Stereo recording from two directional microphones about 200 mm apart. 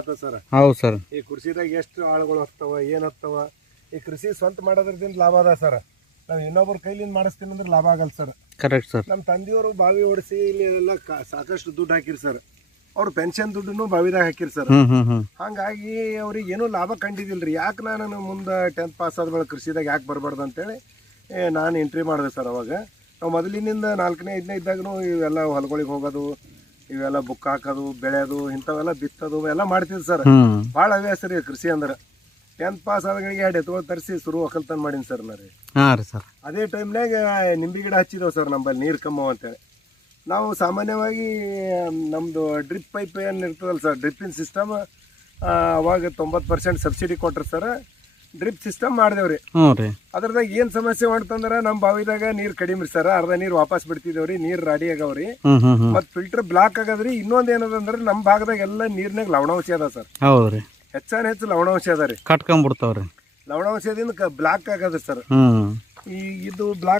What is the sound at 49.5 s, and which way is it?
Speech, 10° right (ahead or behind).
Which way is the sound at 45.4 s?
Centre (ahead or behind).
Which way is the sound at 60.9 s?
Centre (ahead or behind).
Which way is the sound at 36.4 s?
10° left (ahead or behind).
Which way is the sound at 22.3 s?
Centre (ahead or behind).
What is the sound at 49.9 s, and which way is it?
Speech, centre (ahead or behind).